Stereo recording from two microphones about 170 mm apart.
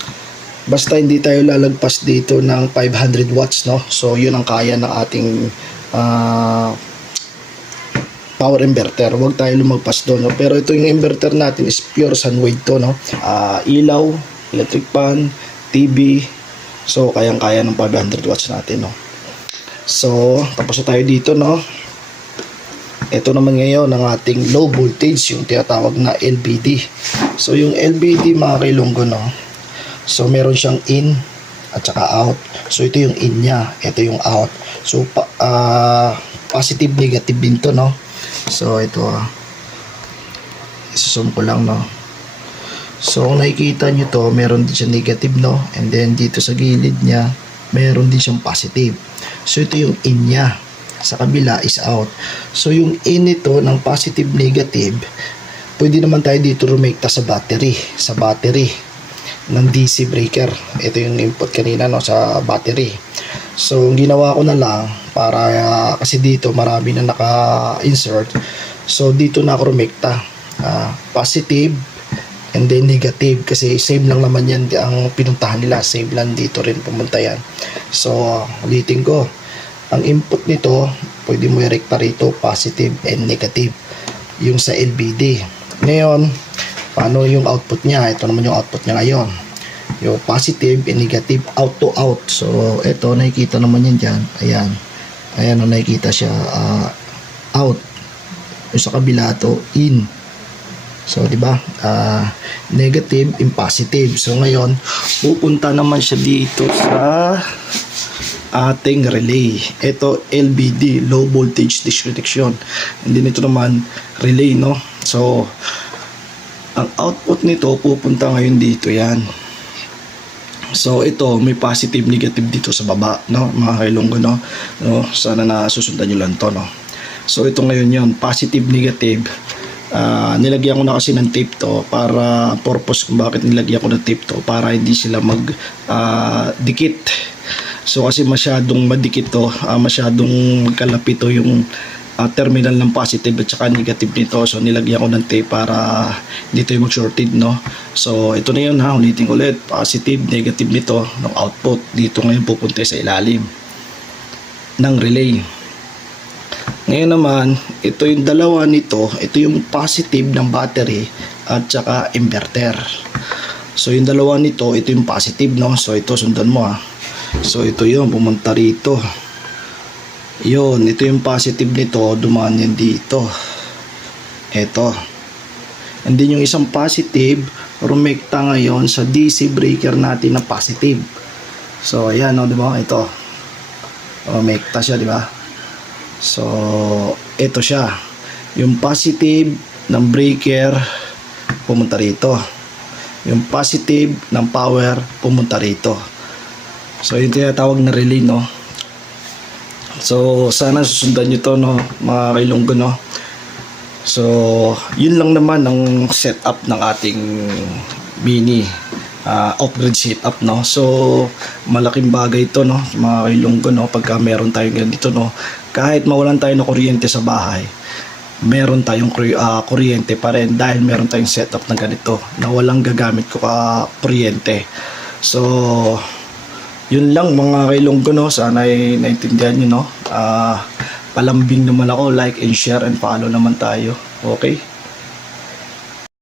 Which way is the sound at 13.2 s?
15° left (ahead or behind).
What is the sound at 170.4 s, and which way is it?
Speech, centre (ahead or behind).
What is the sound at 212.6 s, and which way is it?
Speech, centre (ahead or behind).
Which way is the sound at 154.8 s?
Centre (ahead or behind).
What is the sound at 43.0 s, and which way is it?
Speech, centre (ahead or behind).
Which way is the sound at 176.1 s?
Centre (ahead or behind).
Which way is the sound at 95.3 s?
5° right (ahead or behind).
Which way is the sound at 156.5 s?
Centre (ahead or behind).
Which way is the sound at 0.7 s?
Centre (ahead or behind).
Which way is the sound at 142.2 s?
Centre (ahead or behind).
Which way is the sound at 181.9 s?
20° right (ahead or behind).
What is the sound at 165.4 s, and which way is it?
Speech, centre (ahead or behind).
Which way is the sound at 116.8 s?
5° right (ahead or behind).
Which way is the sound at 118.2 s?
Centre (ahead or behind).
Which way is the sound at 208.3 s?
Centre (ahead or behind).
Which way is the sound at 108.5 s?
Centre (ahead or behind).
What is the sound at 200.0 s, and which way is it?
Speech, centre (ahead or behind).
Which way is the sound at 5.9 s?
Centre (ahead or behind).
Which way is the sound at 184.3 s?
20° right (ahead or behind).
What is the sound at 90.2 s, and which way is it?
Speech, 5° right (ahead or behind).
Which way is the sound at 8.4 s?
Centre (ahead or behind).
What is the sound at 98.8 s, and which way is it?
Speech, 5° right (ahead or behind).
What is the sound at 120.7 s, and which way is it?
Speech, centre (ahead or behind).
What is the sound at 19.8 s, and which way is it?
Speech, centre (ahead or behind).